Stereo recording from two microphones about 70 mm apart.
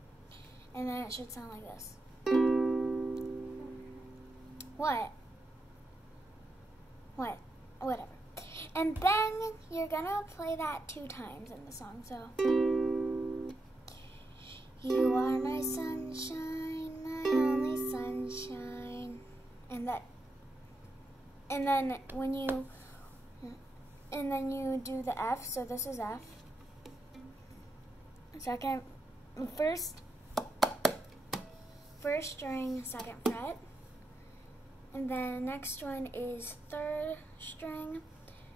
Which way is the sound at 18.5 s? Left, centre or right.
Left.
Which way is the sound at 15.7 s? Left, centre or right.
Left.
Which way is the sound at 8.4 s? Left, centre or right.
Left.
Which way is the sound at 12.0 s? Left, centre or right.
Left.